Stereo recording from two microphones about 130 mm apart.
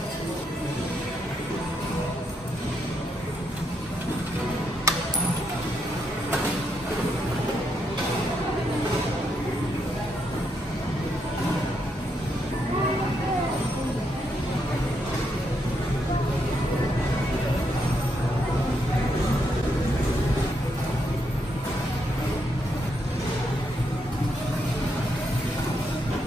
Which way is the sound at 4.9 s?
25° right (ahead or behind).